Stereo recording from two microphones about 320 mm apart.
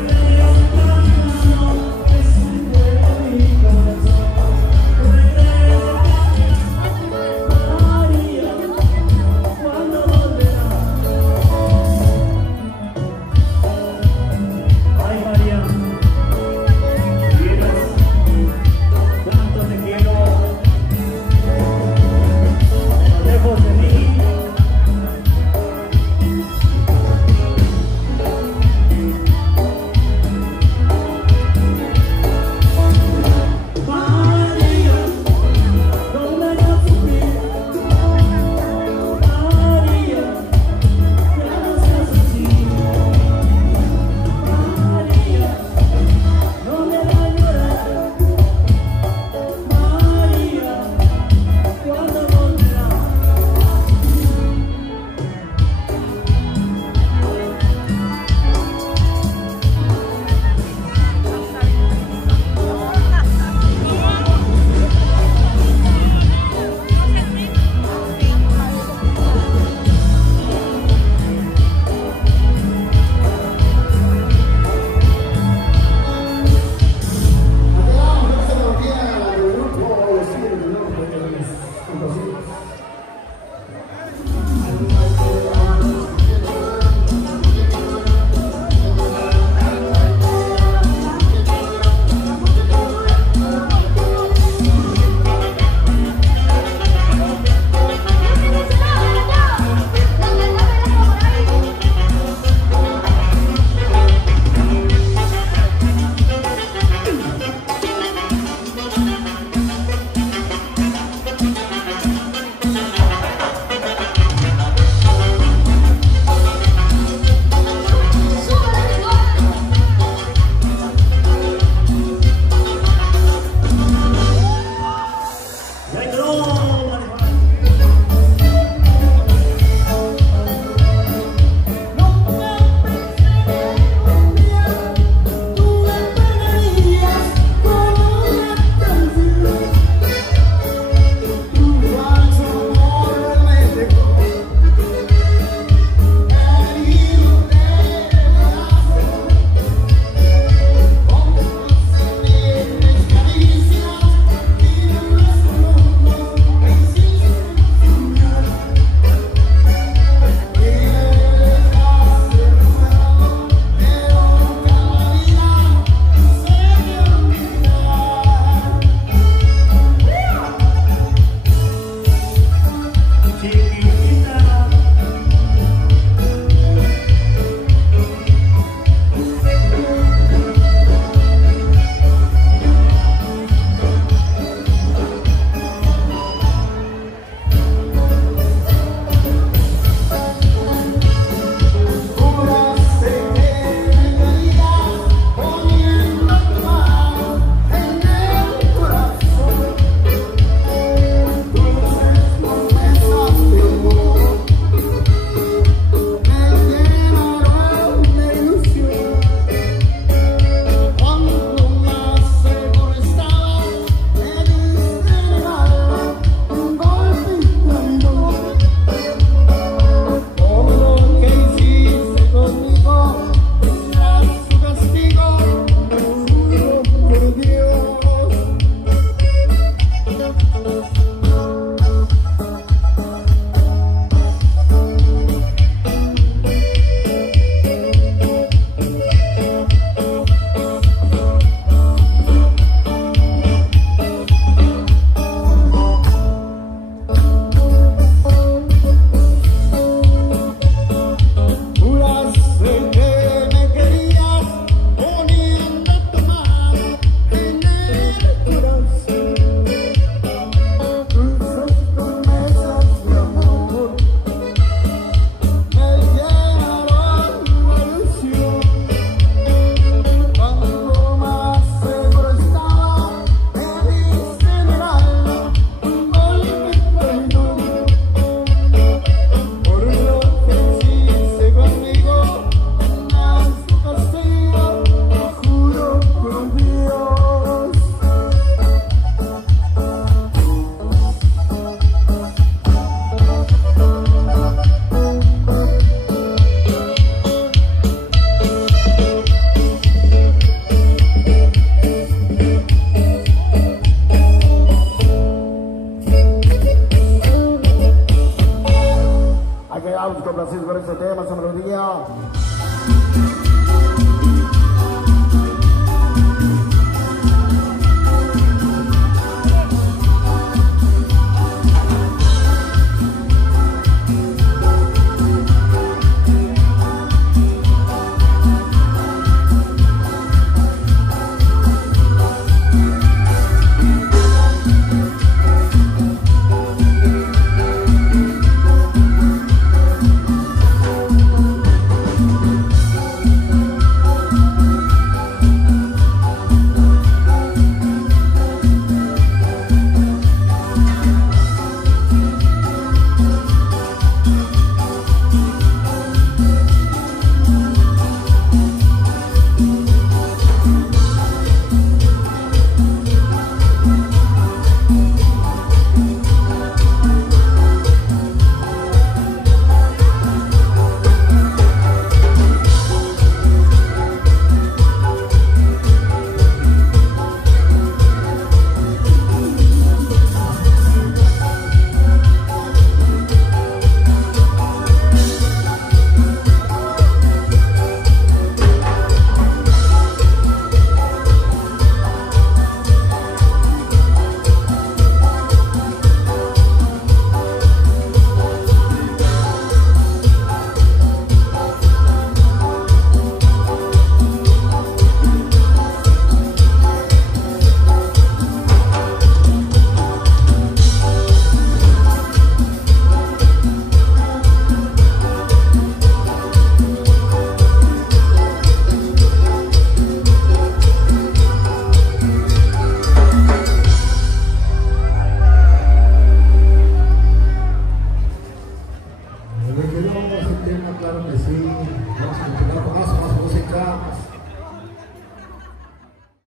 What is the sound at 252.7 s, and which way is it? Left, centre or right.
Music, left.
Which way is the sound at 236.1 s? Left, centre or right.
Left.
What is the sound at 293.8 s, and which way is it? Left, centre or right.
Music, centre.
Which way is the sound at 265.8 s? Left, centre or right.
Centre.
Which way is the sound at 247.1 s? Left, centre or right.
Centre.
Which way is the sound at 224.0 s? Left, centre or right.
Centre.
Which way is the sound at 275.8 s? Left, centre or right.
Centre.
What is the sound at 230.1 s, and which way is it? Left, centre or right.
Music, centre.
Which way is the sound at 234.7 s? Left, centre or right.
Centre.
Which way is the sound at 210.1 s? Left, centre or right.
Left.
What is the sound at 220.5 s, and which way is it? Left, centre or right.
Music, centre.